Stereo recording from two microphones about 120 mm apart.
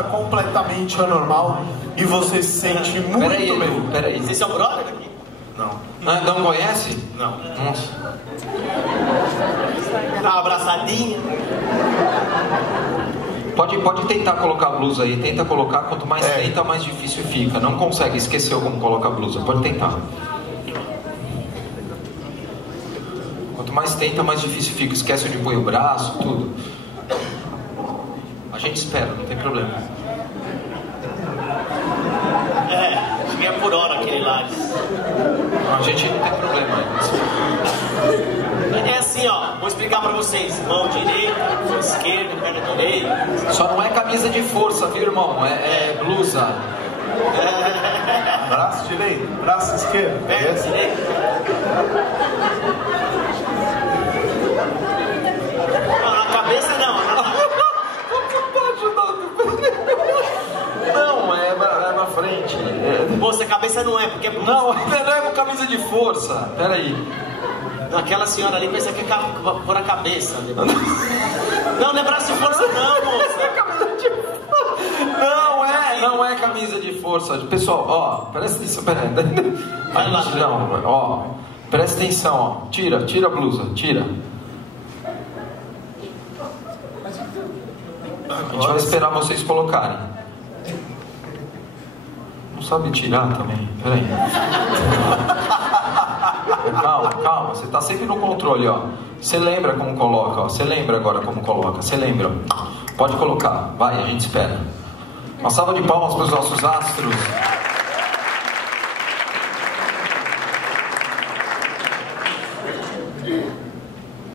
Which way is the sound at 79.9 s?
40° right (ahead or behind).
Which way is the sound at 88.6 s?
40° right (ahead or behind).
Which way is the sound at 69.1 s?
40° right (ahead or behind).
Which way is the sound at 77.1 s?
35° right (ahead or behind).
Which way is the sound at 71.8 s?
40° right (ahead or behind).